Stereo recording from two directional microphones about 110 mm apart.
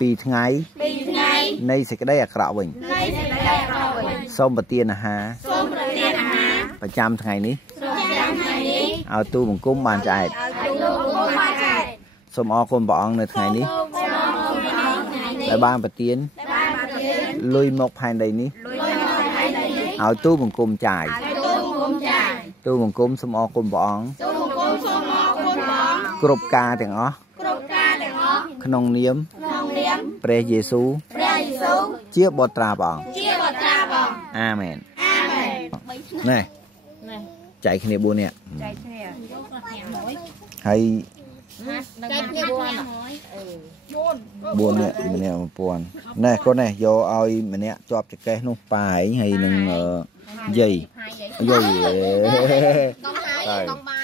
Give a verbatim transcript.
Pi ngay. Pi ngay. Nay sẽ cái đây là cọ bình. Nay sẽ cái đây là cọ bình. Xôm bật tiên là hà. Xôm bật tiên là hà. Và trăm ngày ní. Trăm ngày ní. Ở tu bằng cung bàn chạy. Ở tu bằng cung bàn chạy. Xôm o con bọn này ngày ní. Đại ban bật tiên. Lùi một hai đây ní. Ở tu bằng cung chạy. Tu bằng cung xôm o con bọn. Cụp ca tiếng ó. Nông niếm. Pre Giêsu. Chia bọt trà bỏng. Amen. Này. Chạy cái này buồn nè. Hay. Buồn nè. Mình nè buồn. Này con này do ai mình nè chọp cho cái nông bài hay nâng dây. Dây.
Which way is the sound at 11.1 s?
30° left (ahead or behind).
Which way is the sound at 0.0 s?
30° left (ahead or behind).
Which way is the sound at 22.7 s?
25° left (ahead or behind).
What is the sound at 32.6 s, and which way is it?
Speech, 25° left (ahead or behind).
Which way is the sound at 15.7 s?
40° left (ahead or behind).